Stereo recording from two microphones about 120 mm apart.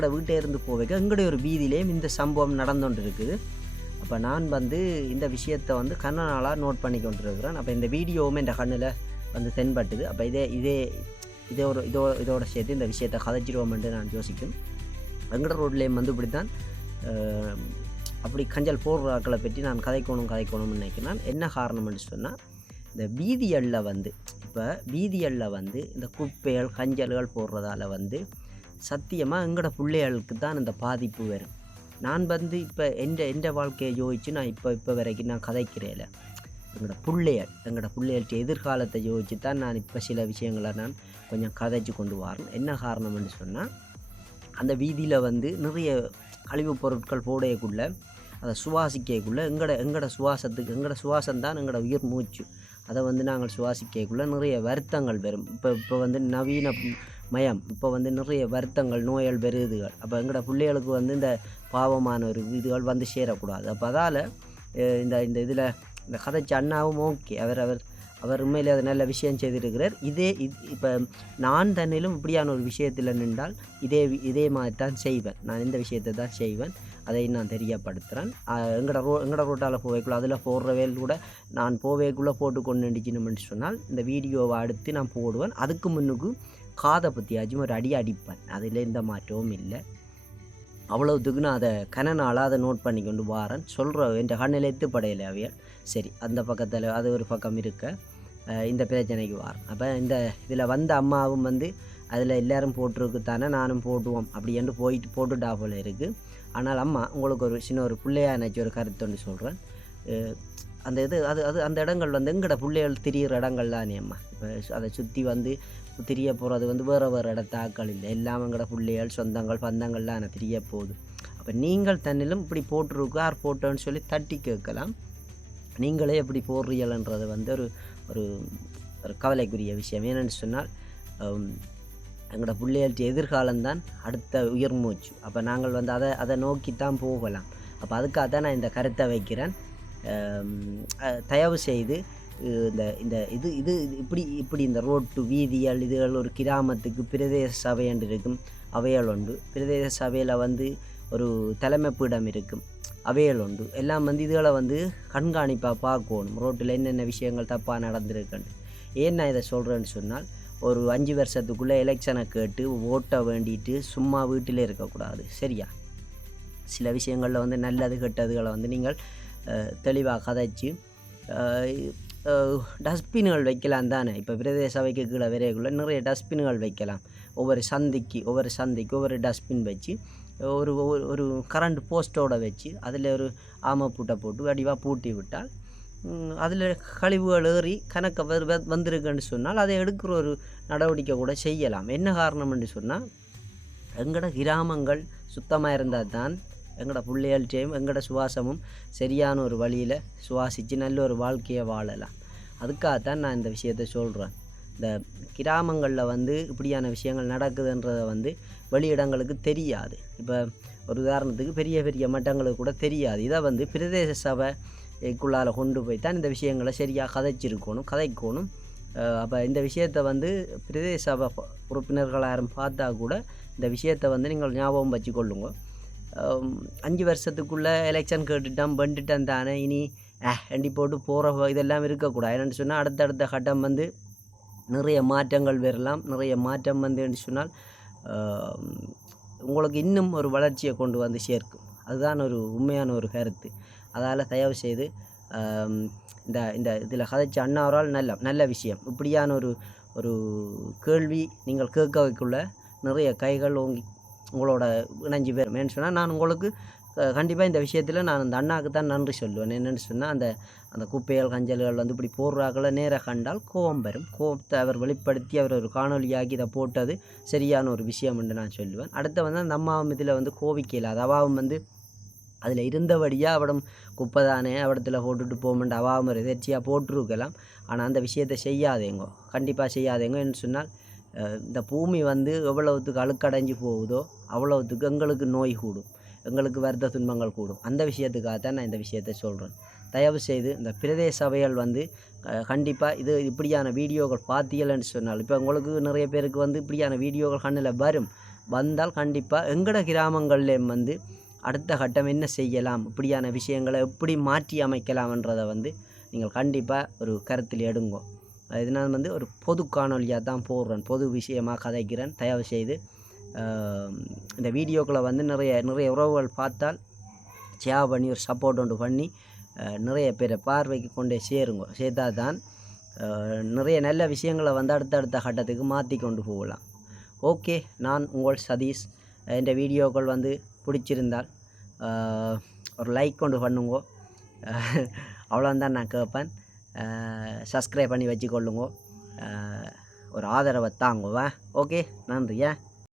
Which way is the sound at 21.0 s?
5° left (ahead or behind).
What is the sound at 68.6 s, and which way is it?
Speech, 5° left (ahead or behind).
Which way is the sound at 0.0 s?
5° left (ahead or behind).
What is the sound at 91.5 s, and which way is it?
Speech, centre (ahead or behind).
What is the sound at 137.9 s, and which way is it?
Speech, 5° left (ahead or behind).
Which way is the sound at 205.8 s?
Centre (ahead or behind).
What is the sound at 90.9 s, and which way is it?
Speech, centre (ahead or behind).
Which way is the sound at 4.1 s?
5° left (ahead or behind).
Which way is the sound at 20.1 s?
20° left (ahead or behind).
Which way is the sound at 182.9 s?
Centre (ahead or behind).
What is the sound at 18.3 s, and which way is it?
Speech, 5° left (ahead or behind).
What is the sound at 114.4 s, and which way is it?
Speech, 5° left (ahead or behind).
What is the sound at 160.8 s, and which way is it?
Speech, 5° left (ahead or behind).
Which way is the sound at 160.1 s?
5° left (ahead or behind).